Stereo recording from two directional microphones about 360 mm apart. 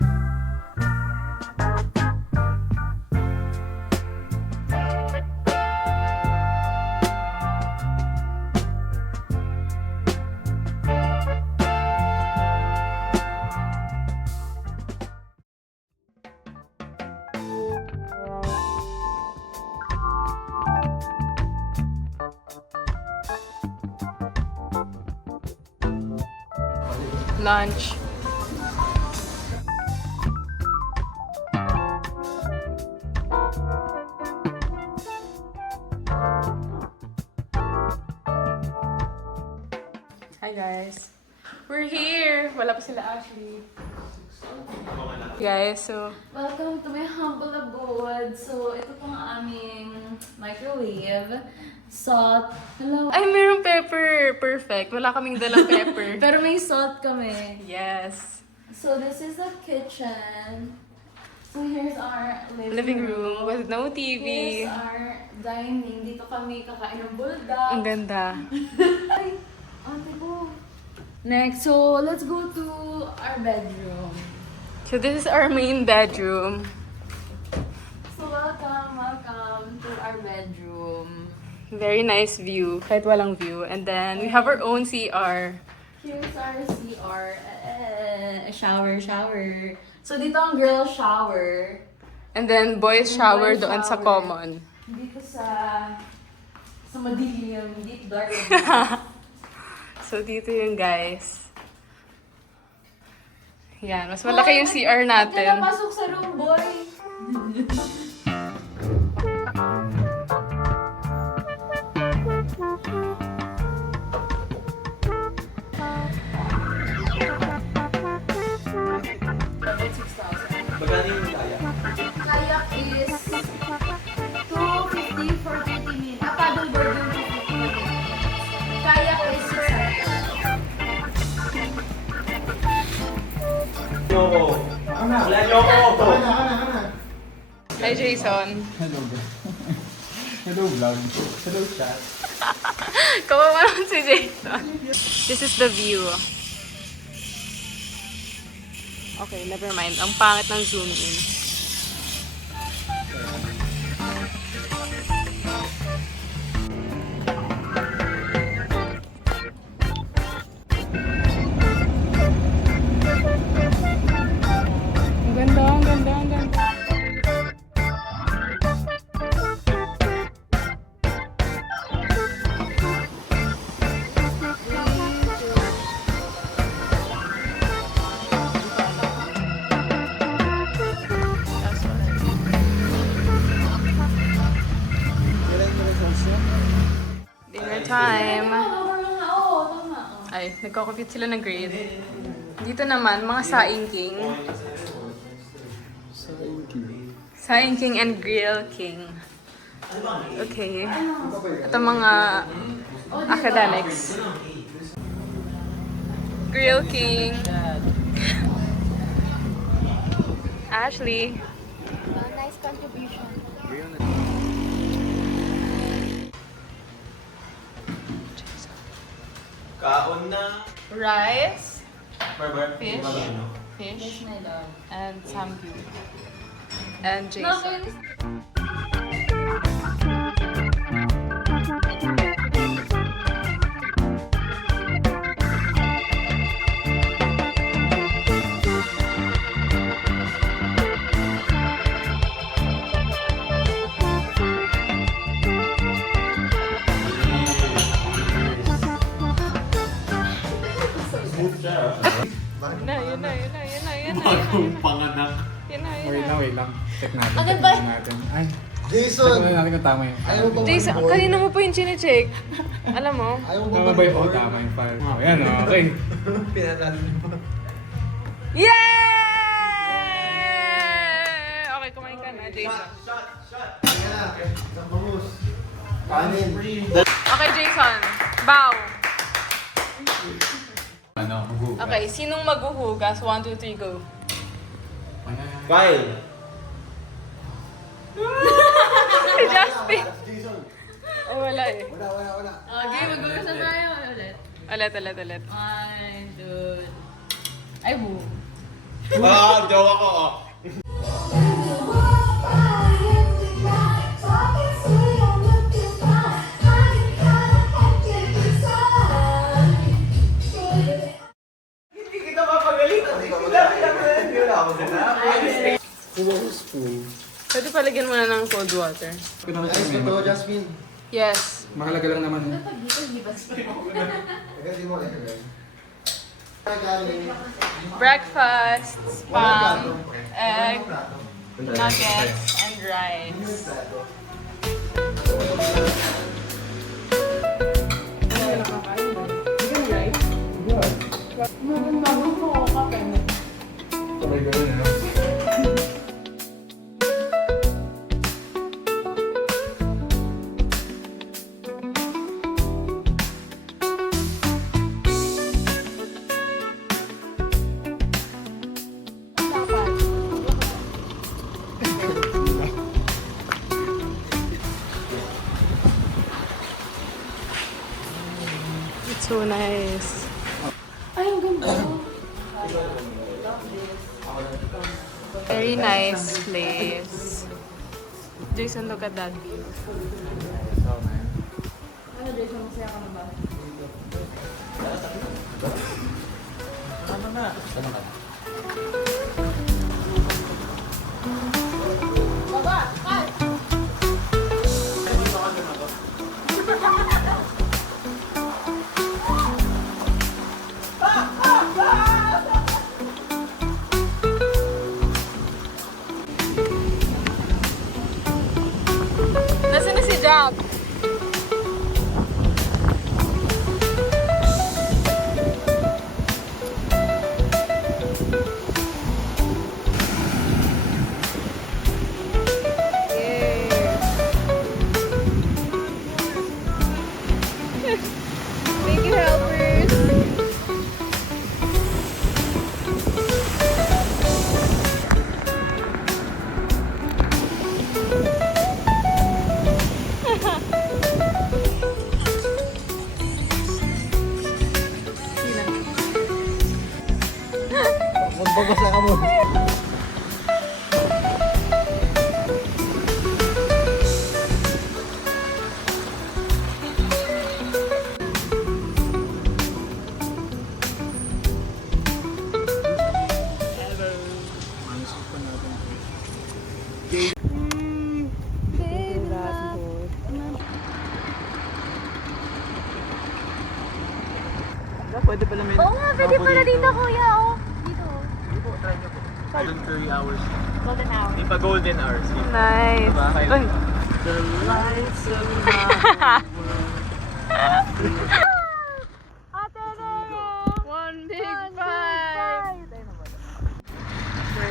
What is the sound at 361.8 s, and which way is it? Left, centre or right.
Music, centre.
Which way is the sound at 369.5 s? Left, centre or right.
Centre.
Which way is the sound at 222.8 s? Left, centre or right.
Centre.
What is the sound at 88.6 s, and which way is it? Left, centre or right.
A woman's voice, centre.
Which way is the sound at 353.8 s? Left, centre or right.
Centre.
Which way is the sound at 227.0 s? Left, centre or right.
Centre.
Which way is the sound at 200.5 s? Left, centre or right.
Centre.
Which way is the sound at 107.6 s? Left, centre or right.
Centre.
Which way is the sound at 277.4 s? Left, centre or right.
Centre.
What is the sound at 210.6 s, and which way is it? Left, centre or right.
A woman's voice, centre.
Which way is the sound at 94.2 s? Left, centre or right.
Centre.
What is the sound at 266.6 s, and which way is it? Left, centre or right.
A woman's voice, centre.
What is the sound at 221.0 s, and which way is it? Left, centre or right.
A woman's voice, centre.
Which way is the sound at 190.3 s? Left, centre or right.
Centre.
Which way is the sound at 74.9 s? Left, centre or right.
Centre.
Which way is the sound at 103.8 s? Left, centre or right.
Centre.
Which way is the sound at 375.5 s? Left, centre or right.
Centre.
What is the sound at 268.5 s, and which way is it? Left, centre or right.
A woman's voice, centre.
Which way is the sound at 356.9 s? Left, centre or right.
Centre.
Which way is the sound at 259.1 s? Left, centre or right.
Centre.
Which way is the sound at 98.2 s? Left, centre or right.
Centre.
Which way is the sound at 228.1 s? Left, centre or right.
Centre.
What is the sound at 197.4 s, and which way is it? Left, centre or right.
A woman's voice, centre.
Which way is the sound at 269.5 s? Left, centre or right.
Centre.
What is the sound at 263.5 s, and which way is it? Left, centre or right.
A woman's voice, centre.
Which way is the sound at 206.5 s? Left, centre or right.
Centre.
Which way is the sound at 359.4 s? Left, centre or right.
Centre.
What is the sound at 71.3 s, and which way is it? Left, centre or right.
Female singing, left.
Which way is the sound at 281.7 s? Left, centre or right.
Centre.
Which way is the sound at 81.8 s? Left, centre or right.
Centre.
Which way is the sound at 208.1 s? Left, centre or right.
Centre.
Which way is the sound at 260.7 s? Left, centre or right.
Centre.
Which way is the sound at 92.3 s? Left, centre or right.
Centre.